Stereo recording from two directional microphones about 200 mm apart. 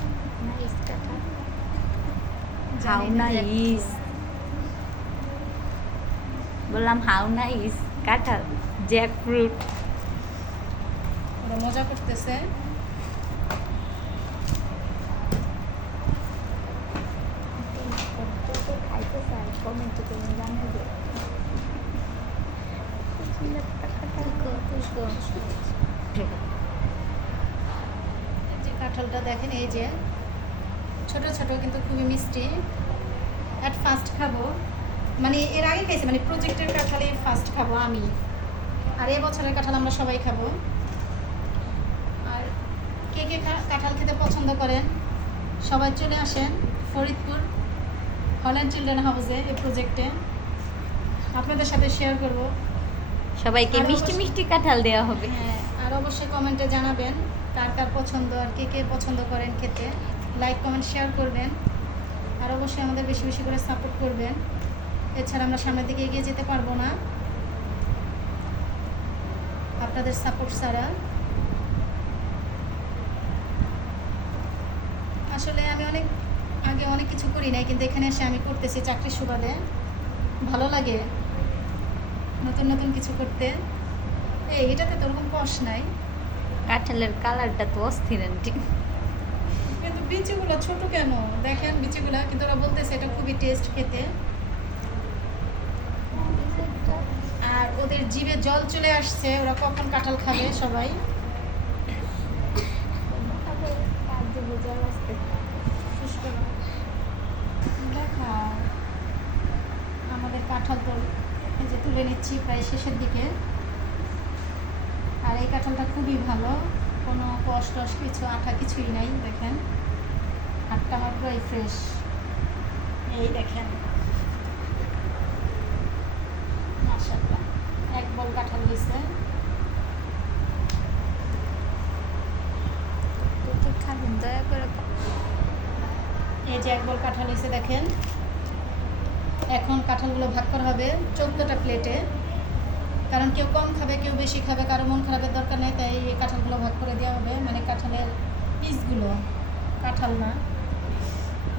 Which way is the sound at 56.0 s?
25° right (ahead or behind).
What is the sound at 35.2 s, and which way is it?
A woman's voice, 45° right (ahead or behind).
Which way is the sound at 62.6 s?
40° right (ahead or behind).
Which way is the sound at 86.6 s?
Centre (ahead or behind).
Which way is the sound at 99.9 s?
25° right (ahead or behind).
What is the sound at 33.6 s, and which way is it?
A woman's voice, 45° right (ahead or behind).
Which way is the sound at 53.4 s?
5° left (ahead or behind).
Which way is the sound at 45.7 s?
25° right (ahead or behind).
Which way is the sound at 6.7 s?
5° left (ahead or behind).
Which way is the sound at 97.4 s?
40° right (ahead or behind).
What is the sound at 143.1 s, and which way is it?
A woman's voice, 30° right (ahead or behind).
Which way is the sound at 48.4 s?
25° right (ahead or behind).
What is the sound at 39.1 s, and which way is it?
A woman's voice, 15° right (ahead or behind).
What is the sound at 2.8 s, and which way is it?
A woman's voice, 10° left (ahead or behind).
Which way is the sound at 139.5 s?
30° right (ahead or behind).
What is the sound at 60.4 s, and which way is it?
A woman's voice, 40° right (ahead or behind).